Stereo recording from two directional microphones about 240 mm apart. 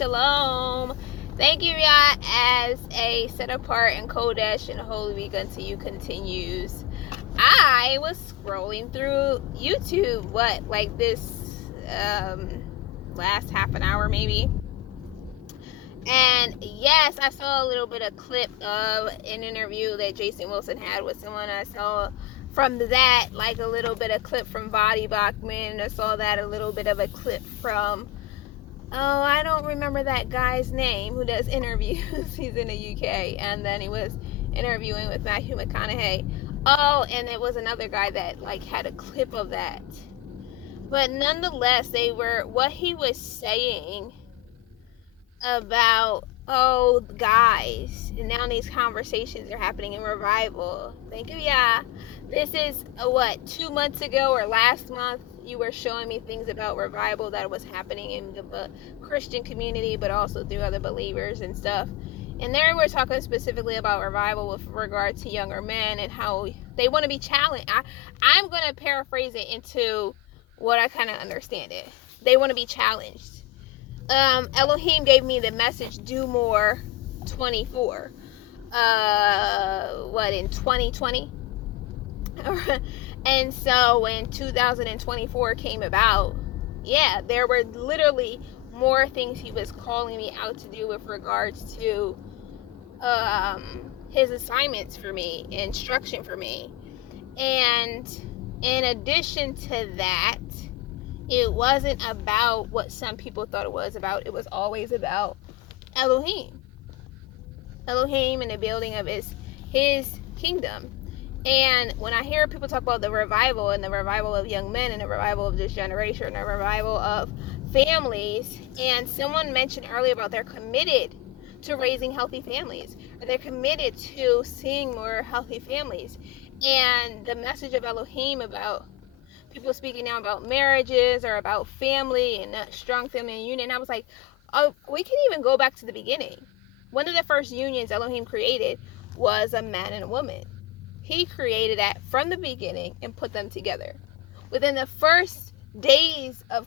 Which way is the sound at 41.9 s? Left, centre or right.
Centre.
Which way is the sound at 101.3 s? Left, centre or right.
Centre.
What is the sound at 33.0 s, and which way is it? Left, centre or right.
Speech, centre.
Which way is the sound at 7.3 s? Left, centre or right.
Centre.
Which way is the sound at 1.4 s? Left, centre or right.
Centre.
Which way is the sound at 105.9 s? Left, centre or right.
Centre.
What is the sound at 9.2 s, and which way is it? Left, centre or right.
Speech, centre.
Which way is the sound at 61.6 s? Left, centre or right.
Centre.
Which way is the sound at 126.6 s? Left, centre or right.
Centre.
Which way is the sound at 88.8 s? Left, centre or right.
Centre.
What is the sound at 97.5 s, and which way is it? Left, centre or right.
Speech, centre.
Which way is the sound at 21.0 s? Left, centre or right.
Centre.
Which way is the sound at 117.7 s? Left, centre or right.
Centre.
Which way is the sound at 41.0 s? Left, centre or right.
Centre.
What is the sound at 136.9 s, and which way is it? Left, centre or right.
Speech, centre.